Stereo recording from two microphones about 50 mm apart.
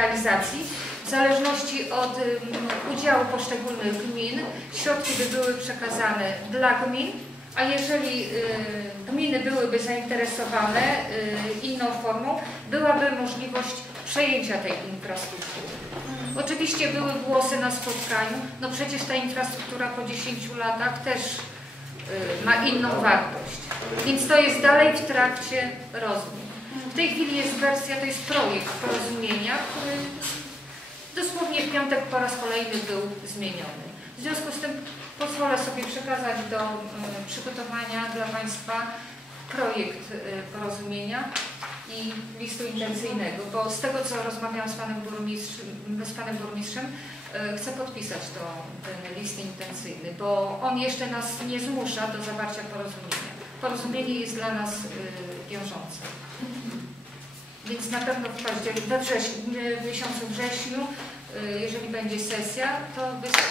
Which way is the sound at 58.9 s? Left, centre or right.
Centre.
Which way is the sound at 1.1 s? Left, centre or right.
Centre.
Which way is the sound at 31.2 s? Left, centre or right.
Centre.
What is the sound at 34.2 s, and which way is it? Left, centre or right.
A woman's voice, centre.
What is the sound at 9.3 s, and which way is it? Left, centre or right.
Speech, centre.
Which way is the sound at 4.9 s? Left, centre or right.
Centre.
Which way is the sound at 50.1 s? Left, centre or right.
Centre.